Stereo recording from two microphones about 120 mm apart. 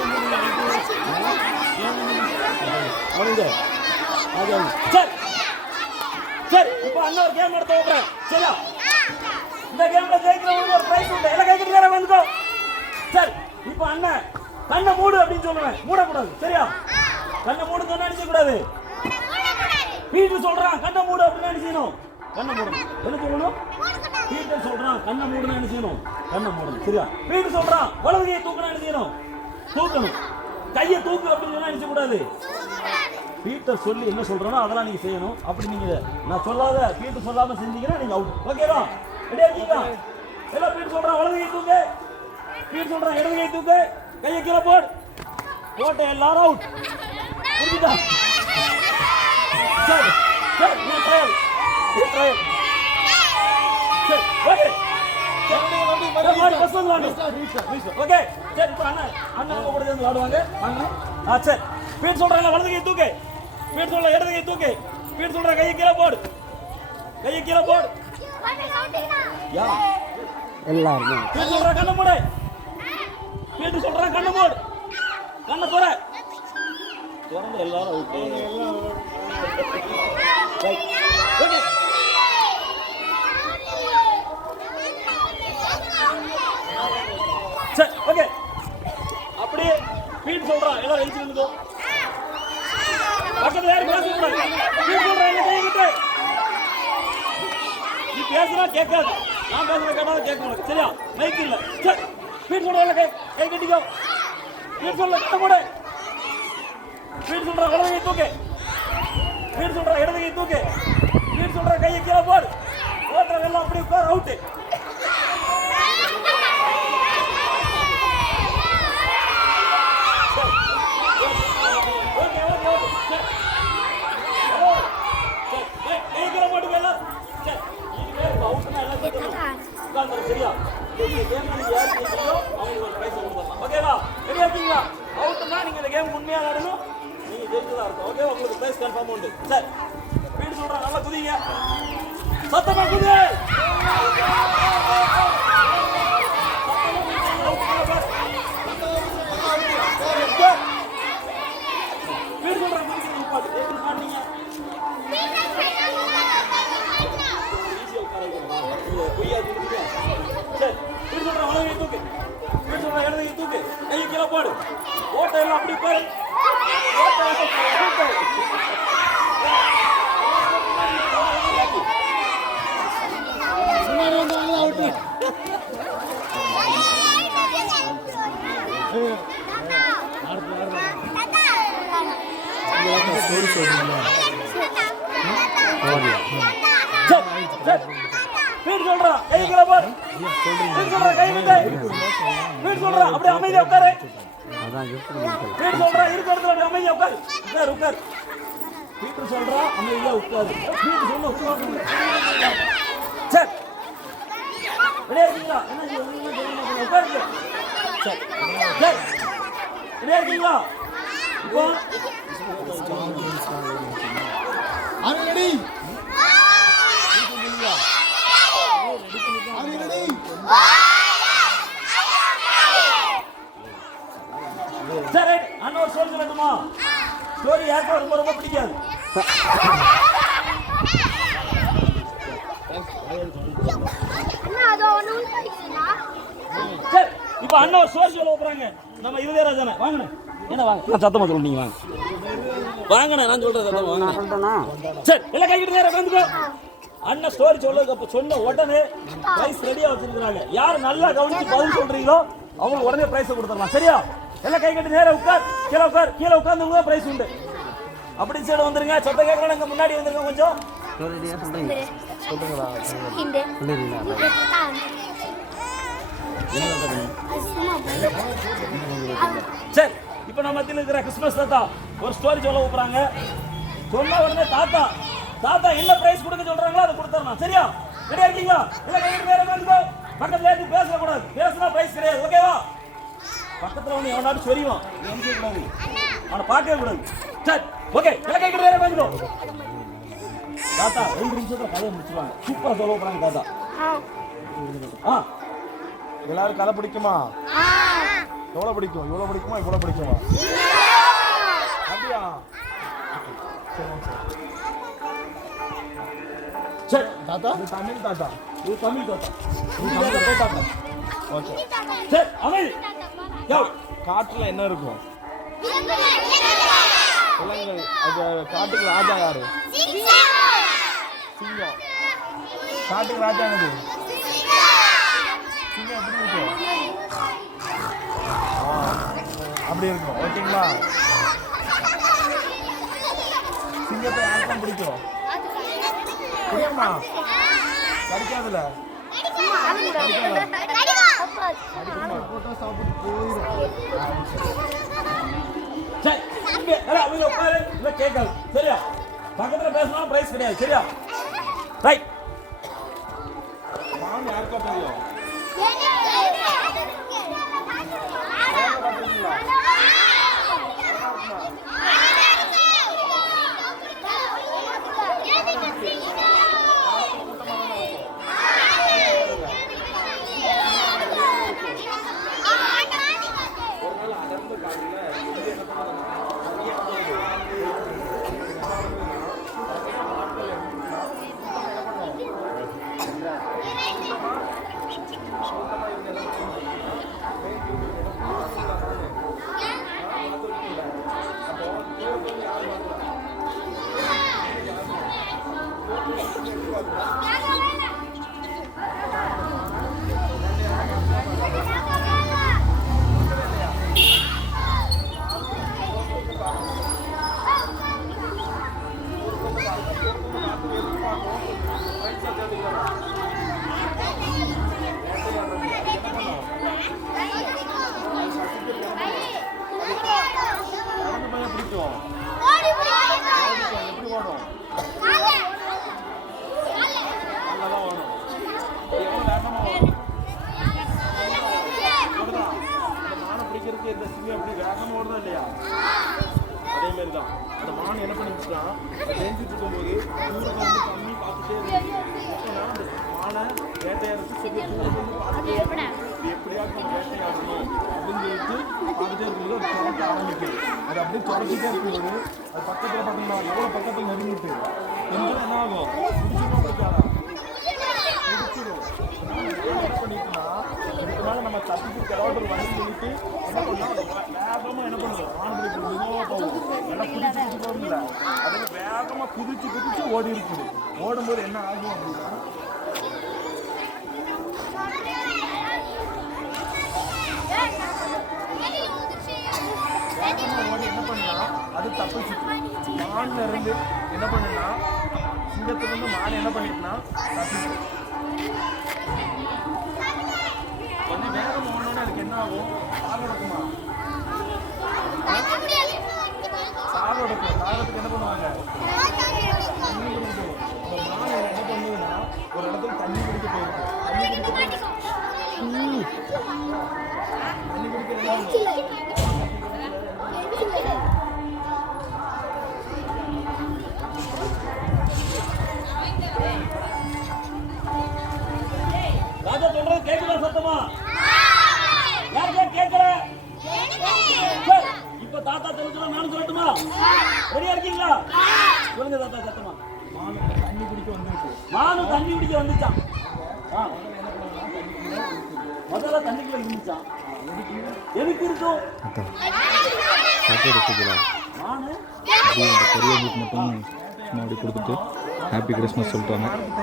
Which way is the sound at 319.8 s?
45° left (ahead or behind).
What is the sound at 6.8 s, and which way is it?
Speech, 40° right (ahead or behind).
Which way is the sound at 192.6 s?
35° right (ahead or behind).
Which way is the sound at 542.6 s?
30° left (ahead or behind).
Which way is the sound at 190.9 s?
20° right (ahead or behind).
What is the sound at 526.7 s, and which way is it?
Speech, 55° left (ahead or behind).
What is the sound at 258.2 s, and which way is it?
A man's voice, 20° left (ahead or behind).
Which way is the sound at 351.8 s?
25° left (ahead or behind).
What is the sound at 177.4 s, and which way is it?
Children playing, 30° right (ahead or behind).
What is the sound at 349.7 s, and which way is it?
A man's voice, 50° left (ahead or behind).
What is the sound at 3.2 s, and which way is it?
Children playing, 30° left (ahead or behind).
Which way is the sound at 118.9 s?
15° right (ahead or behind).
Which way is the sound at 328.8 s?
15° left (ahead or behind).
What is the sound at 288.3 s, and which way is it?
A man's voice, 5° left (ahead or behind).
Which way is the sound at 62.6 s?
85° right.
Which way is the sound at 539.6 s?
25° left (ahead or behind).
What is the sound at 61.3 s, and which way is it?
A child's voice, 25° right (ahead or behind).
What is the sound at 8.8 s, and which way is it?
Children playing, 15° left (ahead or behind).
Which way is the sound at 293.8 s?
15° left (ahead or behind).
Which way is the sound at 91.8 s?
5° left (ahead or behind).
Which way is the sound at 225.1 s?
40° right (ahead or behind).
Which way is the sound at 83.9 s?
45° left (ahead or behind).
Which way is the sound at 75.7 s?
55° right (ahead or behind).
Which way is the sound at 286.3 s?
25° left (ahead or behind).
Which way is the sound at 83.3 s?
20° left (ahead or behind).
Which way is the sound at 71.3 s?
45° right (ahead or behind).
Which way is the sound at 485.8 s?
10° left (ahead or behind).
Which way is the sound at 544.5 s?
20° left (ahead or behind).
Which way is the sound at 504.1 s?
75° right (ahead or behind).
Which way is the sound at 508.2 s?
45° right (ahead or behind).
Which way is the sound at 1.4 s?
20° left (ahead or behind).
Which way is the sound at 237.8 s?
60° right (ahead or behind).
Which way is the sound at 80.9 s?
20° left (ahead or behind).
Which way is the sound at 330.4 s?
35° left (ahead or behind).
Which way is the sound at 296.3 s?
40° left (ahead or behind).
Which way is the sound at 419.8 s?
15° right (ahead or behind).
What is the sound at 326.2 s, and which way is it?
A child's voice, 15° right (ahead or behind).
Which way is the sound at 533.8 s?
35° right (ahead or behind).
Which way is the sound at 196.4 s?
35° right (ahead or behind).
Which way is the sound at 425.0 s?
25° right (ahead or behind).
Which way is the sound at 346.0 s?
35° left (ahead or behind).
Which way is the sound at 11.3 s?
25° right (ahead or behind).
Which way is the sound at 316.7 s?
15° left (ahead or behind).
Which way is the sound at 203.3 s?
25° right (ahead or behind).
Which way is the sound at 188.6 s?
40° right (ahead or behind).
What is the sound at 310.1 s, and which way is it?
Run, 10° left (ahead or behind).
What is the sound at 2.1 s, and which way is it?
Chatter, 20° left (ahead or behind).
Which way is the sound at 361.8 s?
75° left (ahead or behind).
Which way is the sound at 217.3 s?
20° left (ahead or behind).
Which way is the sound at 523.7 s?
45° left (ahead or behind).